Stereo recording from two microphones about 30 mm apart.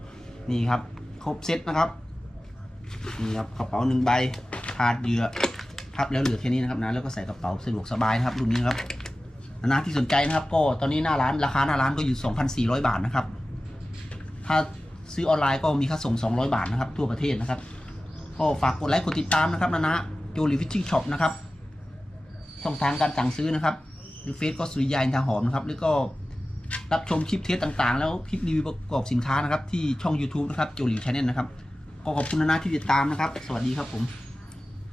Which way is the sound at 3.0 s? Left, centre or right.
Left.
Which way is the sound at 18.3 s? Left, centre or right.
Left.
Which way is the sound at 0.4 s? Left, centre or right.
Centre.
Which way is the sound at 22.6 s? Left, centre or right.
Left.